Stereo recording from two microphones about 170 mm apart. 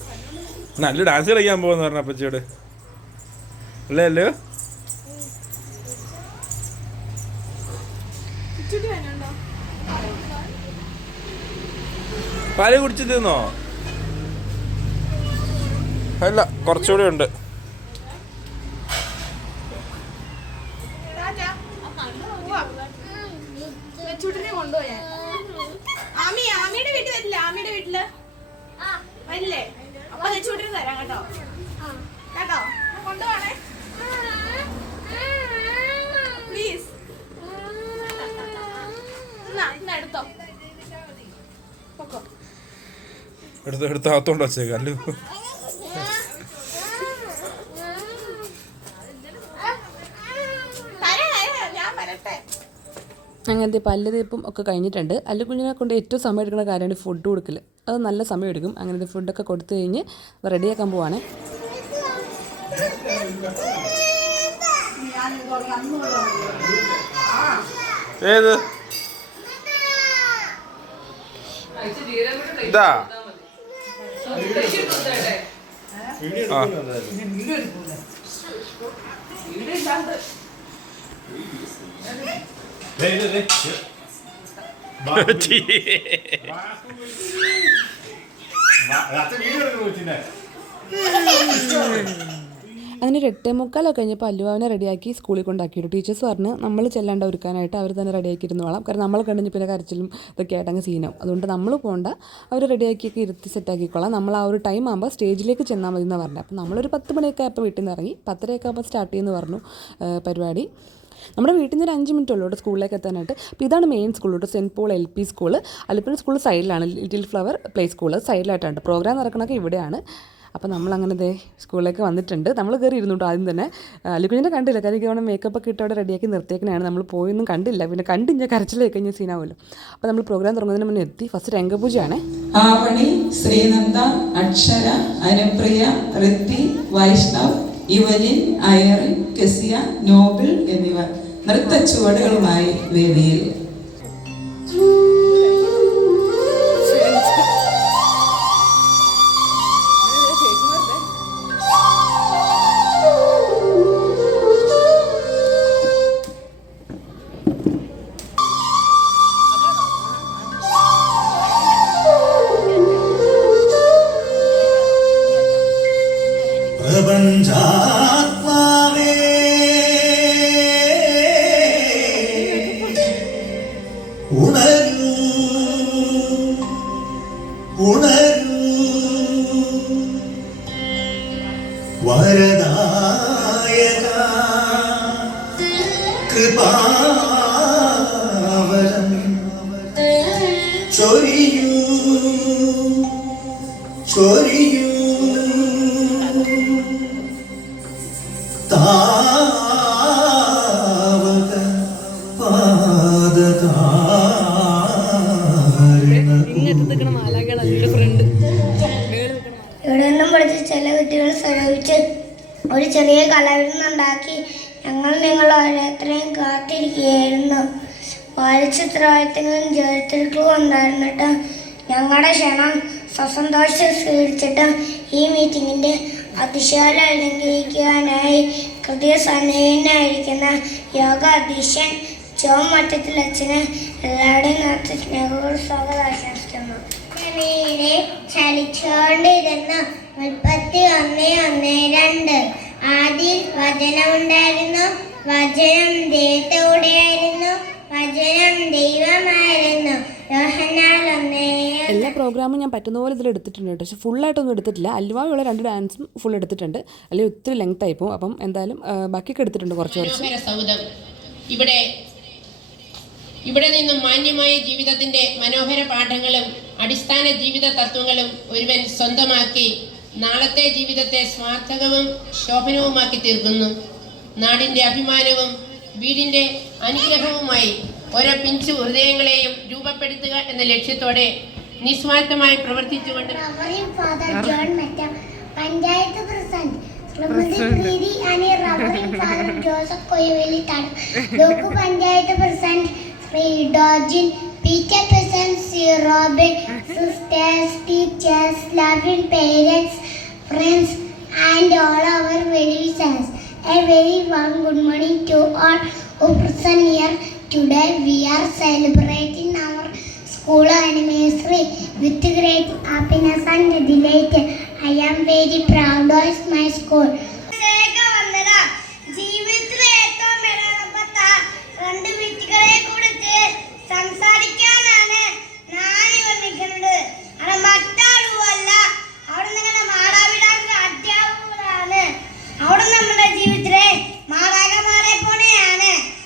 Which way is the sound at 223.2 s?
30° left (ahead or behind).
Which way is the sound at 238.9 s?
45° left (ahead or behind).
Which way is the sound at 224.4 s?
35° left (ahead or behind).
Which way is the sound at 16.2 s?
15° left (ahead or behind).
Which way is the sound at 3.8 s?
10° right (ahead or behind).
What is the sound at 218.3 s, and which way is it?
Child singing, 40° left (ahead or behind).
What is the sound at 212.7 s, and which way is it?
A woman's voice, 35° left (ahead or behind).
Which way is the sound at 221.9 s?
25° left (ahead or behind).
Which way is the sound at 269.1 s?
50° left (ahead or behind).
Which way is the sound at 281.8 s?
30° left (ahead or behind).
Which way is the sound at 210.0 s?
40° left (ahead or behind).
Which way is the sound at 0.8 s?
10° right (ahead or behind).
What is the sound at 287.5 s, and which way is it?
A woman's voice, 5° left (ahead or behind).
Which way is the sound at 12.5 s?
10° right (ahead or behind).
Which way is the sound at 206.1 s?
55° left (ahead or behind).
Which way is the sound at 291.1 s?
5° left (ahead or behind).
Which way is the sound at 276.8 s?
20° left (ahead or behind).